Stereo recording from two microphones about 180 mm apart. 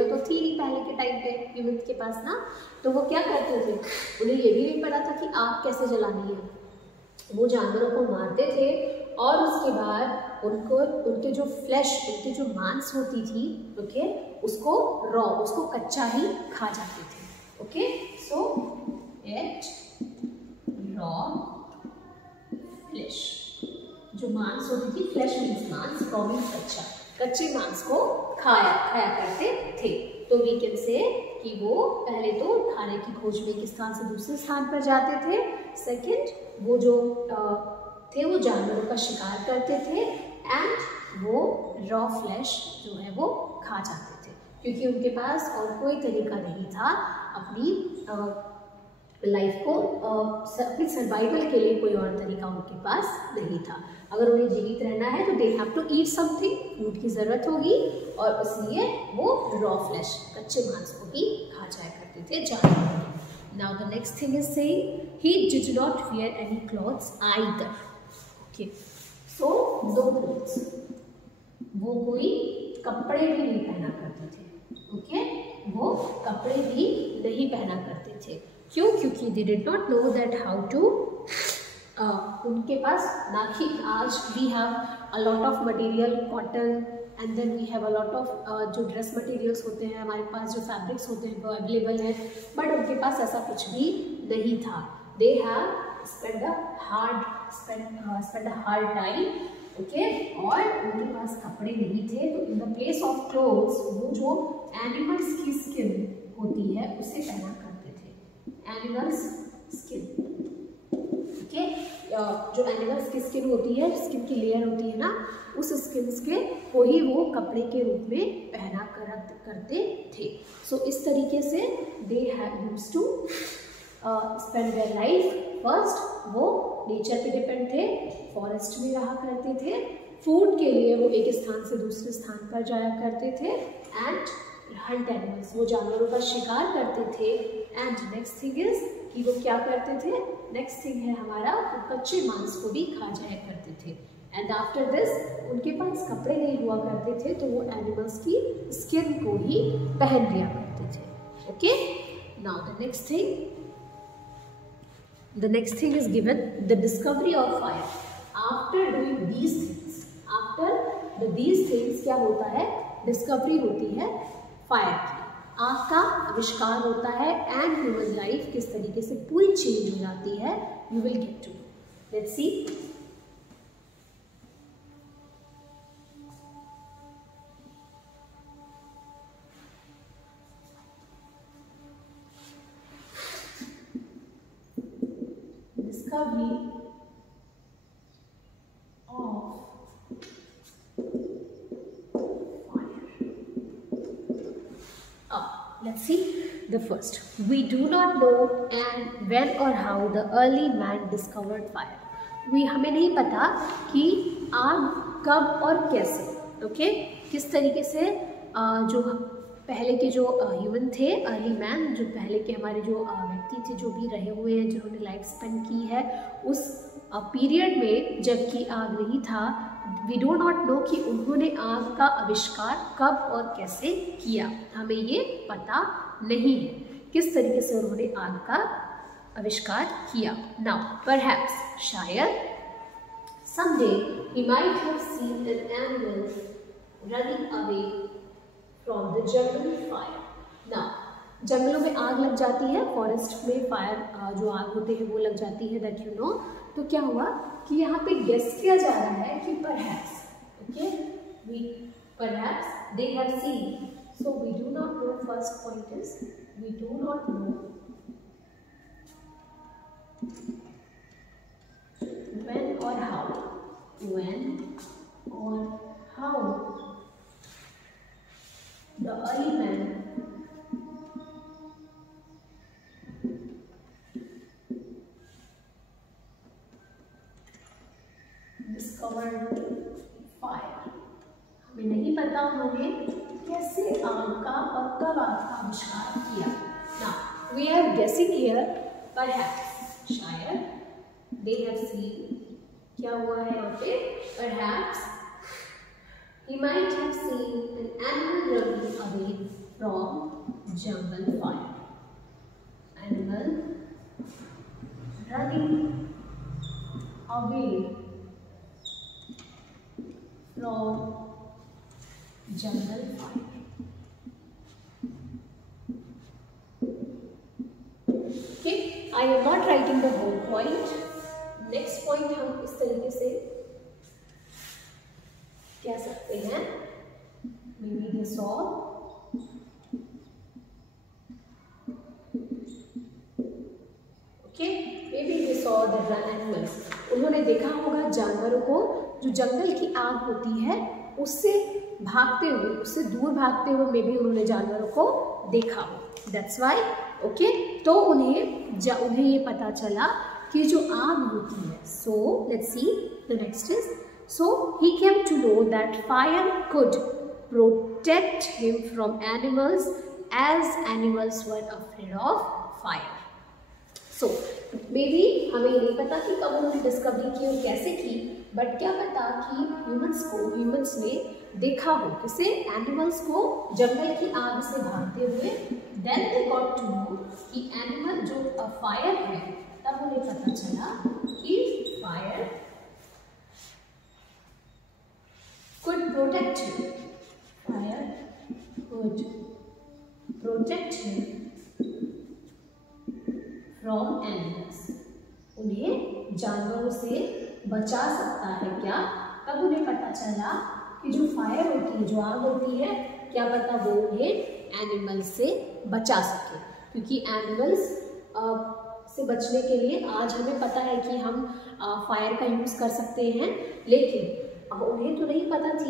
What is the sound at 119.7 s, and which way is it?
A woman's voice, 25° right (ahead or behind).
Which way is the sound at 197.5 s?
45° right (ahead or behind).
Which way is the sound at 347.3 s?
20° right (ahead or behind).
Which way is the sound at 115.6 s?
15° right (ahead or behind).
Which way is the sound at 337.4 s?
20° right (ahead or behind).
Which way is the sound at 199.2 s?
5° right (ahead or behind).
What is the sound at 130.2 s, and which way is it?
A woman's voice, 30° right (ahead or behind).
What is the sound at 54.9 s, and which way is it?
A woman's voice, 15° right (ahead or behind).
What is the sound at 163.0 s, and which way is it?
A woman's voice, 20° right (ahead or behind).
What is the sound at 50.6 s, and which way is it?
A woman's voice, 20° right (ahead or behind).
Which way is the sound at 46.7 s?
15° right (ahead or behind).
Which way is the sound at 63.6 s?
45° right (ahead or behind).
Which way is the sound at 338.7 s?
15° right (ahead or behind).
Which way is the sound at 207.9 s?
5° right (ahead or behind).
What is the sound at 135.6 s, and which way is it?
A woman's voice, 35° right (ahead or behind).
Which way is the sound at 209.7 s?
5° right (ahead or behind).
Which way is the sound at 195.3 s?
20° right (ahead or behind).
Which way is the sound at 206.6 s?
5° left (ahead or behind).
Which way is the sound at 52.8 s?
20° right (ahead or behind).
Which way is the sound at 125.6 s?
40° right (ahead or behind).